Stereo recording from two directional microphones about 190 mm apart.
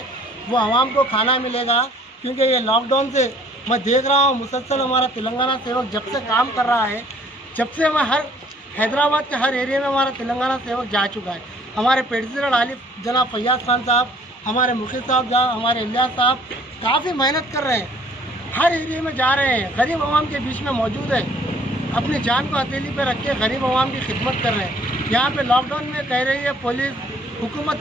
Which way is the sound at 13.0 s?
20° left (ahead or behind).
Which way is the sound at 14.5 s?
45° left (ahead or behind).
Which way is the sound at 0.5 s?
25° left (ahead or behind).